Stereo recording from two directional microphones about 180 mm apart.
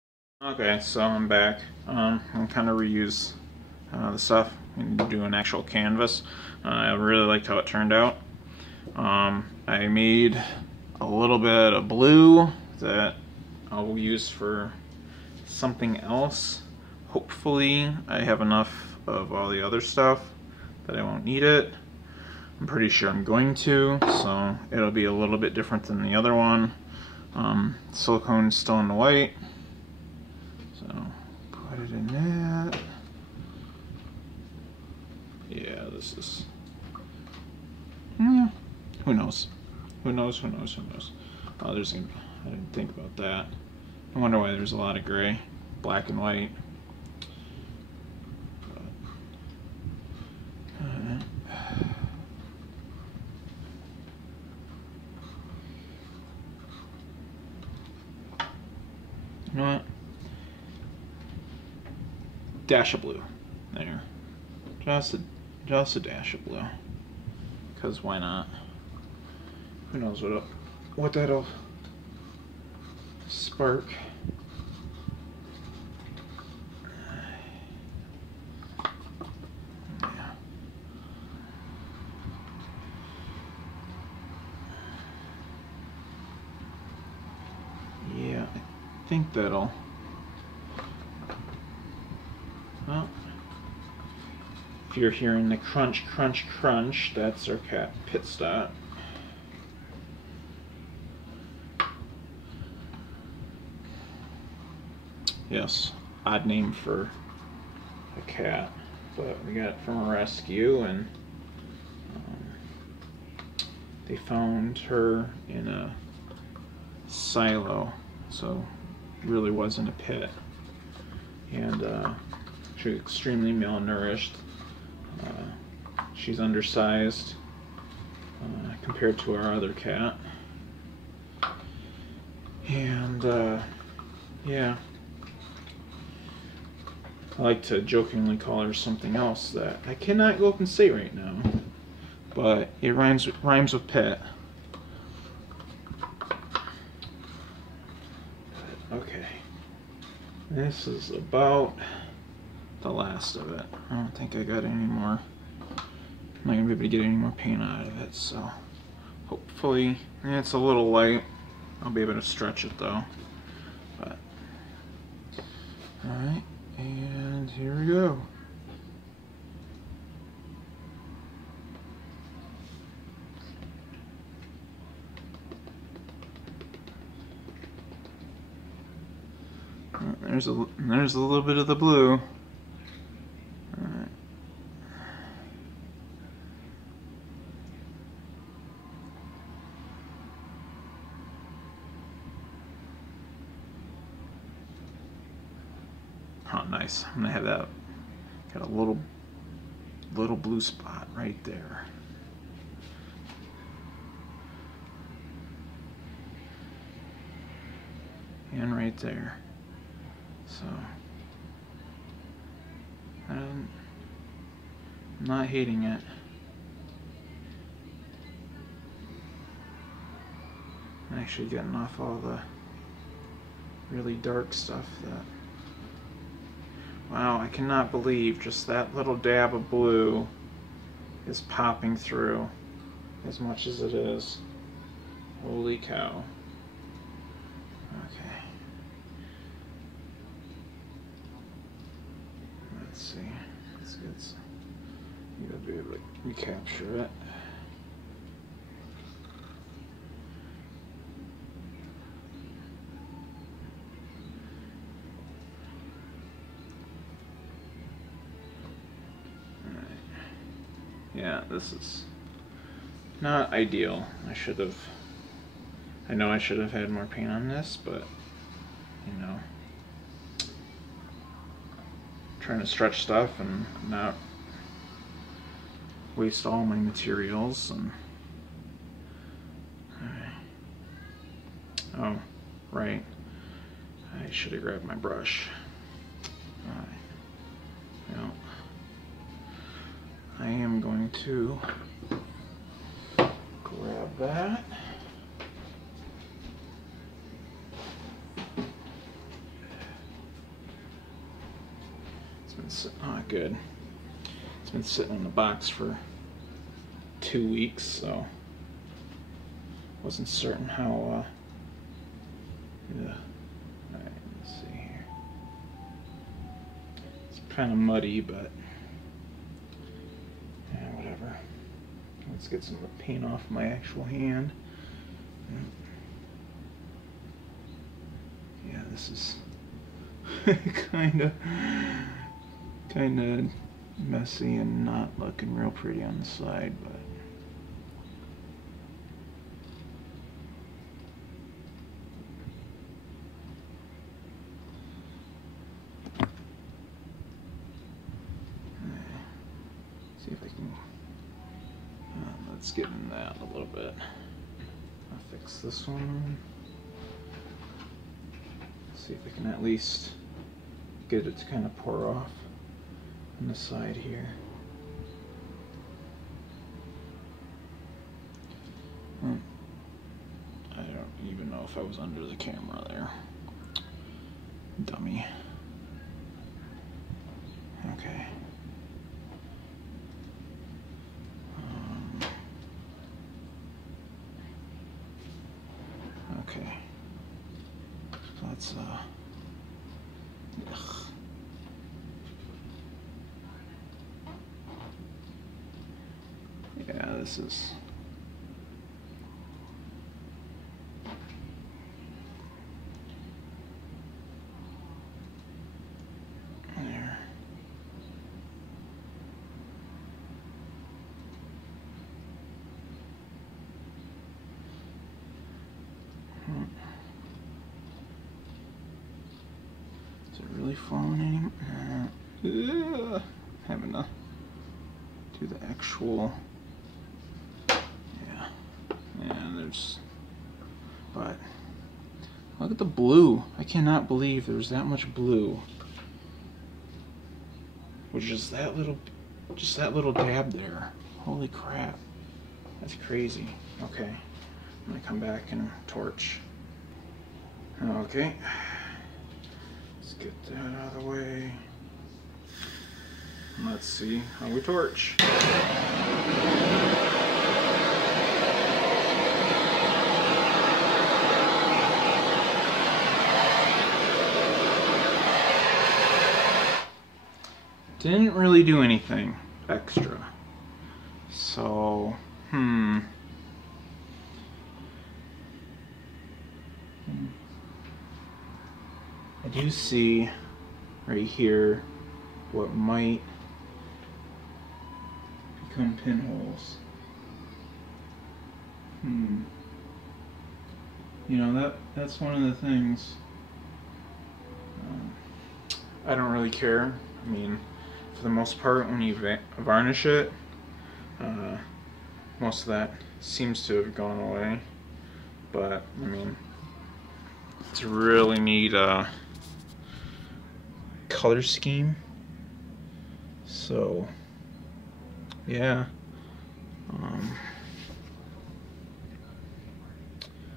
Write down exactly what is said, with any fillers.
Okay, so I'm back. Um, I'm kind of reuse uh, the stuff and do an actual canvas. Uh, I really liked how it turned out. Um, I made a little bit of blue that I'll use for something else. Hopefully I have enough of all the other stuff that I won't need it. I'm pretty sure I'm going to, so it'll be a little bit different than the other one. Um, silicone's still in the white. So put it in that. Yeah, this is, yeah, who knows? Who knows, who knows, who knows? Oh, there's, I didn't think about that. I wonder why there's a lot of gray, black and white. But, uh, you know what? Dash of blue. There. Just a, just a dash of blue. Because why not? Who knows what, what that'll spark. Yeah. Yeah, I think that'll. Well, if you're hearing the crunch, crunch, crunch, that's our cat pit stop. Yes, odd name for a cat, but we got it from a rescue, and um, they found her in a silo, so really wasn't a pit, and uh, she's extremely malnourished. Uh, she's undersized uh, compared to our other cat, and uh, yeah. I like to jokingly call her something else that I cannot go up and say right now, but it rhymes with, rhymes with pet. Okay, this is about the last of it. I don't think I got any more. I'm not gonna be able to get any more paint out of it, so hopefully it's a little light. I'll be able to stretch it though. But all right. And here we go. There's a there's a little bit of the blue. All right. Oh, nice. I'm gonna have that. Got a little, little blue spot right there. And right there. So, I'm not hating it. I'm actually getting off all the really dark stuff that. Wow, I cannot believe just that little dab of blue is popping through as much as it is. Holy cow. Okay. Let's see. Let's get some. You gotta be able to recapture it. Yeah, this is not ideal. I should have, I know I should have had more paint on this, but, you know, trying to stretch stuff and not waste all my materials. And oh, right, I should have grabbed my brush. Alright. Well, I am going to grab that. It's been sitting, oh good. It's been sitting in the box for two weeks, so wasn't certain how, uh, yeah. Alright, let's see here. It's kind of muddy, but yeah, whatever. Let's get some of the paint off my actual hand. Yeah, this is kind of kind of messy and not looking real pretty on the side, but see if I can, uh, let's get in that a little bit. I'll fix this one. See if I can at least get it to kind of pour off on the side here. Hmm. I don't even know if I was under the camera there. Dummy. Okay. Okay, so that's uh, ugh. Yeah, this is there. Is it really falling anymore? Uh, having to do the actual, yeah, yeah, there's, but look at the blue. I cannot believe there's that much blue. With just that little, just that little dab there. Holy crap. That's crazy. Okay. I'm gonna come back and torch. Okay. Let's get that out of the way. Let's see how we torch. Didn't really do anything extra. So, hmm. I do see right here what might become pinholes. Hmm. You know, that that's one of the things. Um, I don't really care. I mean, for the most part, when you va varnish it, uh, most of that seems to have gone away. But I mean, it's a really neat uh, color scheme. So yeah. Um,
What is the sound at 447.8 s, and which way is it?
Speech, 15° right (ahead or behind).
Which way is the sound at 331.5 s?
55° right (ahead or behind).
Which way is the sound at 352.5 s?
35° right (ahead or behind).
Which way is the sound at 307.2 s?
45° right (ahead or behind).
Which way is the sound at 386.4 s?
35° right (ahead or behind).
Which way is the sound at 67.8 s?
25° right (ahead or behind).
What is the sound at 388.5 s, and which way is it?
Speech, 35° right (ahead or behind).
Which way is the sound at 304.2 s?
35° right (ahead or behind).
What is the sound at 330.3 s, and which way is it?
Speech, 50° right (ahead or behind).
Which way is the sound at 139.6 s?
45° right (ahead or behind).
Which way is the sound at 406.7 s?
40° right (ahead or behind).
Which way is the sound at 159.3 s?
10° right (ahead or behind).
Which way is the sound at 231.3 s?
15° right (ahead or behind).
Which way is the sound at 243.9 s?
25° right (ahead or behind).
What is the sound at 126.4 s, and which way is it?
Speech, 50° right (ahead or behind).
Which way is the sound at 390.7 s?
35° right (ahead or behind).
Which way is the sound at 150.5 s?
40° right (ahead or behind).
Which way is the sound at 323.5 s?
55° right (ahead or behind).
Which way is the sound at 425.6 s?
20° right (ahead or behind).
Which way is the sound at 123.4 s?
45° right (ahead or behind).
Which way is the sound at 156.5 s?
35° right (ahead or behind).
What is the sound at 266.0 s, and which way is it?
Speech, centre (ahead or behind).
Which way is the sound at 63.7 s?
40° right (ahead or behind).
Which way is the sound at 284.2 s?
5° right (ahead or behind).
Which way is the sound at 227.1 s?
15° right (ahead or behind).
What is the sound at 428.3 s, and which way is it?
Whispering, 30° right (ahead or behind).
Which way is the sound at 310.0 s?
35° right (ahead or behind).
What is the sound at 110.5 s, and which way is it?
Speech, 50° right (ahead or behind).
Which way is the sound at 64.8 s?
45° right (ahead or behind).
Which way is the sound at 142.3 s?
35° right (ahead or behind).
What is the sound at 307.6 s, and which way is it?
Speech, 45° right (ahead or behind).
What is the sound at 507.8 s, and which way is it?
Speech, 5° right (ahead or behind).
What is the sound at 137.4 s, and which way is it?
Speech, 45° right (ahead or behind).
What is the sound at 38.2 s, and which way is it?
Speech, 30° right (ahead or behind).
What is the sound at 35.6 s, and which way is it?
Speech, 40° right (ahead or behind).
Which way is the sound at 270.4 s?
5° left (ahead or behind).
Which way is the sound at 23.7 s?
25° right (ahead or behind).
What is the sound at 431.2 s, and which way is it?
Speech, 20° right (ahead or behind).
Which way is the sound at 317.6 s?
40° right (ahead or behind).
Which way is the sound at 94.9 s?
40° right (ahead or behind).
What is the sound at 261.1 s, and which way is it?
Speech, 10° right (ahead or behind).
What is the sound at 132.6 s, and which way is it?
Speech, 45° right (ahead or behind).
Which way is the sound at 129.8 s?
50° right (ahead or behind).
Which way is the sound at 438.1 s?
45° right (ahead or behind).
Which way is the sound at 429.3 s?
25° right (ahead or behind).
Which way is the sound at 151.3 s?
45° right (ahead or behind).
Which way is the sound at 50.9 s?
30° right (ahead or behind).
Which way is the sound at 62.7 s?
40° right (ahead or behind).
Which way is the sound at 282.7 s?
5° right (ahead or behind).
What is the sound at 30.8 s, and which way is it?
Speech, 25° right (ahead or behind).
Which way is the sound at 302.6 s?
20° right (ahead or behind).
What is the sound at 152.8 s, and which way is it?
Speech, 25° right (ahead or behind).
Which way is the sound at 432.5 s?
25° right (ahead or behind).